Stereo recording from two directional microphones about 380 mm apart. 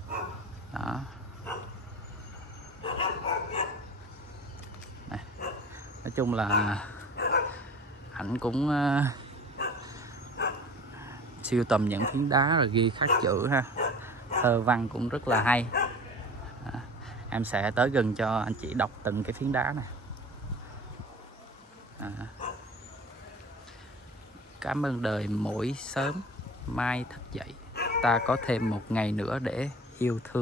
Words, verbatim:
Đó. Này. Nói chung là ảnh cũng uh, siêu tầm những phiến đá rồi ghi khắc chữ ha, thơ văn cũng rất là hay. Đó. Em sẽ tới gần cho anh chị đọc từng cái phiến đá này. À. Cảm ơn đời mỗi sớm mai thức dậy, ta có thêm một ngày nữa để yêu thương.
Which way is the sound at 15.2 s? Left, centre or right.
Centre.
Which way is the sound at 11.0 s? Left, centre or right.
Centre.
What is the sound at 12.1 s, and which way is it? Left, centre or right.
Speech, centre.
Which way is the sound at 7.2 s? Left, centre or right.
Left.